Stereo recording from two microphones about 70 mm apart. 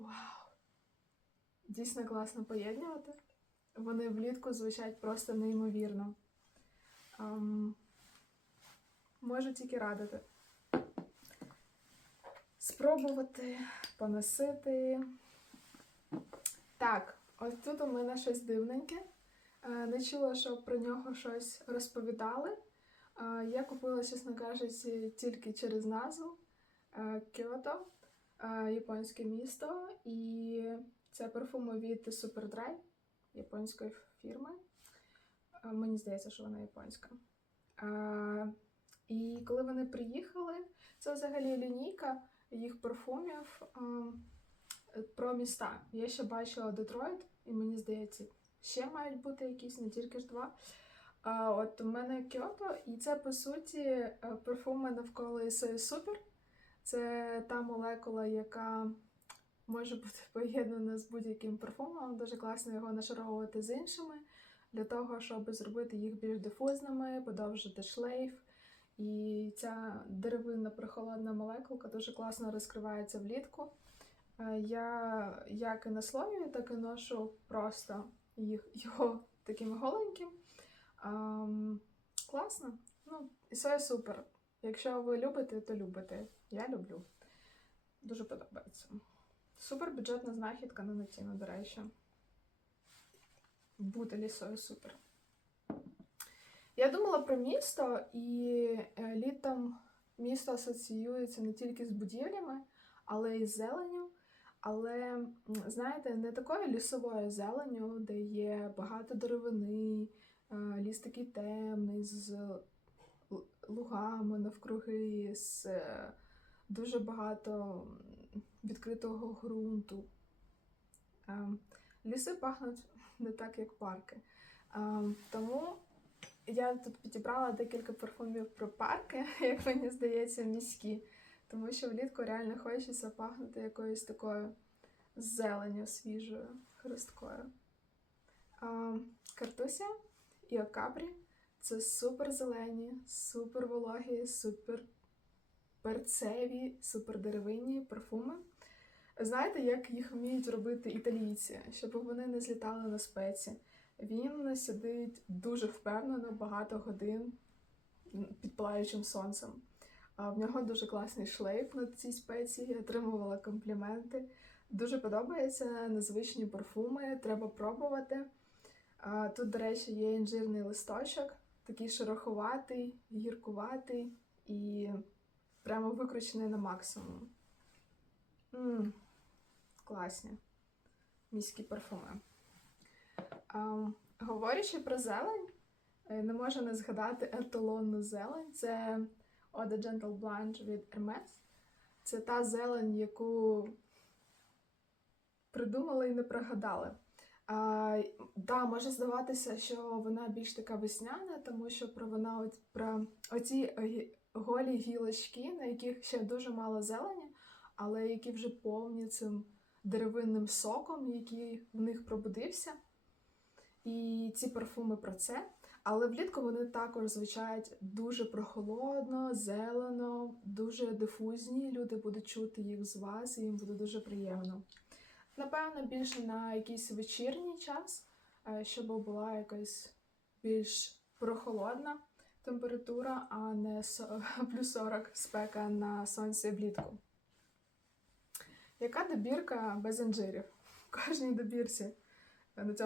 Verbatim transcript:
Вау! Дійсно класно поєднувати. Вони влітку звучать просто неймовірно. Um, можу тільки радити. Спробувати, поносити. Так, ось тут у мене щось дивненьке. Не чула, щоб про нього щось розповідали. Я купила, чесно кажучи, тільки через назву. Кіото, японське місто. І це парфуми від Superdry, японської фірми. Мені здається, що вона японська. І коли вони приїхали, це взагалі лінійка їх парфумів про міста. Я ще бачила Детройт, і мені здається, ще мають бути якісь, не тільки ж два. А от у мене Кіото, і це, по суті, парфуми навколо Ісею Супер. Це та молекула, яка може бути поєднана з будь-яким парфумом. Дуже класно його нашаровувати з іншими, для того, щоб зробити їх більш дифузними, подовжити шлейф. І ця деревинна прохолодна молекулка дуже класно розкривається влітку. Я як і наслоюю, так і ношу просто їх, його таким голеньким. Um, класно. Ну, Ісея Супер. Якщо ви любите, то любите. Я люблю. Дуже подобається. Супер бюджетна знахідка на Натіно, до речі. Бутель Ісея Супер. Я думала про місто, і літом місто асоціюється не тільки з будівлями, але й з зеленню. Але, знаєте, не такою лісовою зеленню, де є багато деревини, ліс такий темний, з лугами навкруги, з дуже багато відкритого ґрунту. Ліси пахнуть не так, як парки. Тому я тут підібрала декілька парфумів про парки, як мені здається, міські. Тому що влітку реально хочеться пахнути якоюсь такою зеленню свіжою, хрусткою. Картуся і Окабрі – це супер зелені, супер вологі, супер перцеві, супер деревинні парфуми. Знаєте, як їх вміють робити італійці, щоб вони не злітали на спеці. Він сидить дуже впевнено багато годин під палаючим сонцем. В нього дуже класний шлейф на цій спеції, я отримувала компліменти. Дуже подобаються незвичні парфуми, треба пробувати. Тут, до речі, є інжирний листочок, такий шероховатий, гіркуватий і прямо викручений на максимум. Ммм, класні міські парфуми. А, говорячи про зелень, не можу не згадати еталонну зелень. Це Eau de Gentle Blanche від Hermès. Це та зелень, яку придумали і не прогадали. А, да, може здаватися, що вона більш така весняна, тому що про вона про оці голі гілочки, на яких ще дуже мало зелені, але які вже повні цим деревинним соком, який в них пробудився. І ці парфуми про це. Але влітку вони також звучать дуже прохолодно, зелено, дуже дифузні. Люди будуть чути їх з вас, і їм буде дуже приємно. Напевно, більше на якийсь вечірній час, щоб була якась більш прохолодна температура, а не плюс сорок спека на сонці влітку. Яка добірка без інжирів? В кожній добірці на цьому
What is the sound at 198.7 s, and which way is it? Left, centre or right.
Speech, left.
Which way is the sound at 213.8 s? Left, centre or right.
Left.